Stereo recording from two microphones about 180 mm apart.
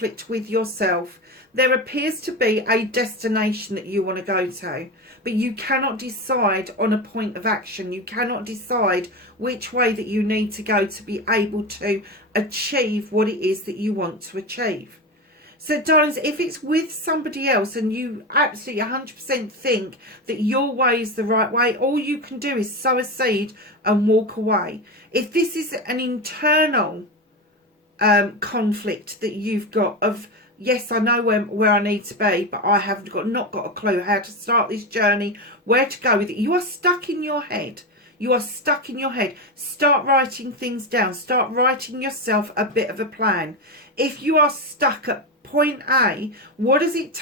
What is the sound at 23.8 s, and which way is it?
Speech, 60° right (ahead or behind).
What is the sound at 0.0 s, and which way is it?
A woman's voice, 60° right (ahead or behind).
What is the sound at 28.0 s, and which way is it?
Speech, 60° right (ahead or behind).